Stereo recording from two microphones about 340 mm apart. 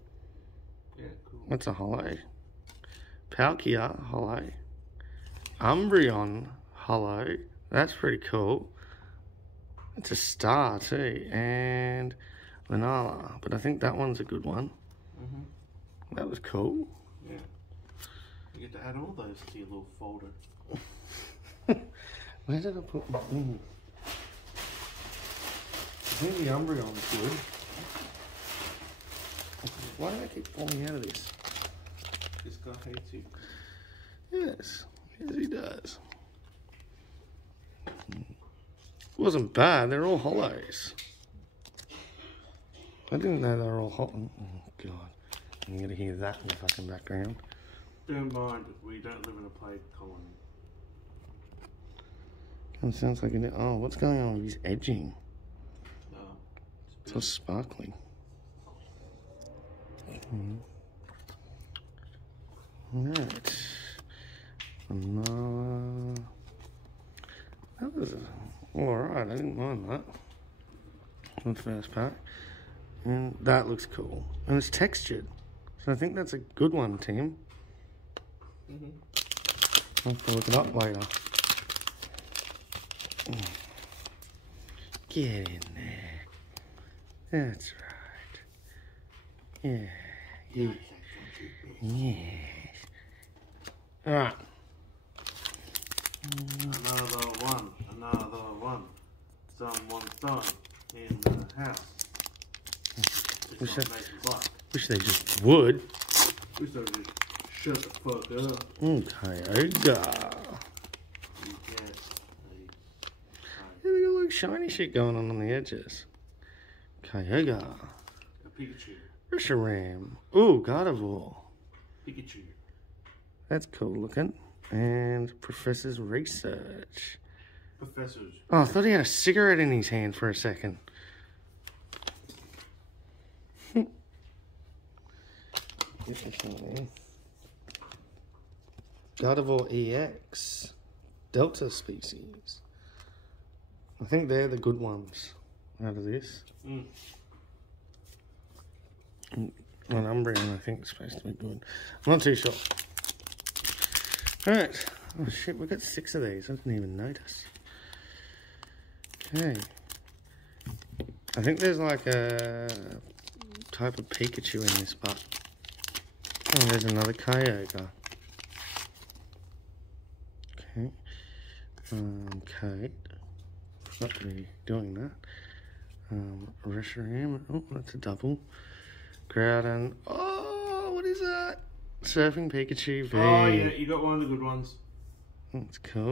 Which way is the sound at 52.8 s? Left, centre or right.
Centre.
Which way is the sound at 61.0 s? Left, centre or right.
Left.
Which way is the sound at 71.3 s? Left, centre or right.
Centre.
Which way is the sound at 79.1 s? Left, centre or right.
Centre.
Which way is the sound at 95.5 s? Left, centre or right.
Centre.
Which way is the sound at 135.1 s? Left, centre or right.
Centre.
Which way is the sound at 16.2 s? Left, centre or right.
Centre.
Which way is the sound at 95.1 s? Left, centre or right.
Centre.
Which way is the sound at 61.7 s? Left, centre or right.
Centre.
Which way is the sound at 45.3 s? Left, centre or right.
Centre.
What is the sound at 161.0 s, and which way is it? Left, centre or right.
Speech, centre.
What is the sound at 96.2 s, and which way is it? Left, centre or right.
Typing, centre.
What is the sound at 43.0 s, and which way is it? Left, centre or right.
Speech, centre.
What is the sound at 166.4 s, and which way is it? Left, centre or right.
Speech, centre.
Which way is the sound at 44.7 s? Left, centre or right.
Centre.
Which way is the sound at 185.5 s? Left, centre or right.
Centre.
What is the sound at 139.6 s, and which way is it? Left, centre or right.
Speech, centre.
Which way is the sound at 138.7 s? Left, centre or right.
Centre.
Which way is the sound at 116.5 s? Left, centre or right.
Centre.